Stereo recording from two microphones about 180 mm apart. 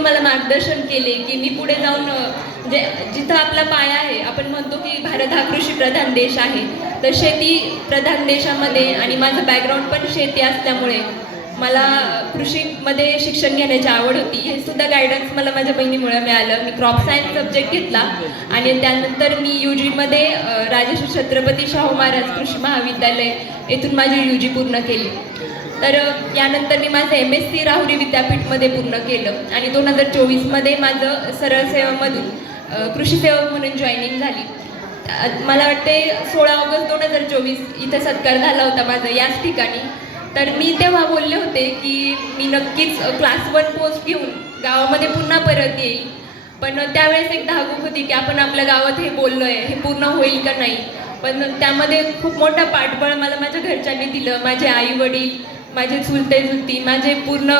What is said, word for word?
मला मार्गदर्शन केले की मी पुढे जाऊन जे जिथं आपला पाया आहे, आपण म्हणतो की भारत हा कृषी प्रधान देश आहे, तर शेती प्रधान देशामध्ये आणि माझं बॅकग्राऊंड पण शेती असल्यामुळे मला कृषीमध्ये शिक्षण घेण्याची आवड होती. हे सुद्धा गायडन्स मला माझ्या बहिणीमुळे मिळालं. मी क्रॉप सायन्स सब्जेक्ट घेतला आणि त्यानंतर मी यू जीमध्ये राजश्री छत्रपती शाहू महाराज कृषी महाविद्यालय येथून माझी यू जी पूर्ण केली. तर यानंतर मी माझं एम एस सी राहुरी विद्यापीठमध्ये पूर्ण केलं आणि दोन हजार चोवीसमध्ये माझं सरळ सेवामधून कृषी सेवक म्हणून जॉईनिंग झाली. मला वाटते सोळा ऑगस्ट दोन हजार चोवीस इथं सत्कार झाला होता माझा याच ठिकाणी. तर मी तेव्हा बोलले होते की मी नक्कीच क्लास वन पोस्ट घेऊन गावामध्ये पुन्हा परत येईल, पण त्यावेळेस एक धाकधूक होती की आपण आपल्या गावात हे बोललो आहे हे पूर्ण होईल का नाही. पण त्यामध्ये खूप मोठा पाठबळ मला माझ्या घरच्यांनी दिलं. माझे आई वडील, माझे चुलते चुलती, माझे पूर्ण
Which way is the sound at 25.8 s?
60° left (ahead or behind).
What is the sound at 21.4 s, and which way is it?
A woman's voice, 65° left (ahead or behind).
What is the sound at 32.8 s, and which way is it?
A woman's voice, 60° left (ahead or behind).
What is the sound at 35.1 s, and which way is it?
A woman's voice, 60° left (ahead or behind).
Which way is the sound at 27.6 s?
65° left (ahead or behind).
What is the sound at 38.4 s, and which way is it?
A woman's voice, 65° left (ahead or behind).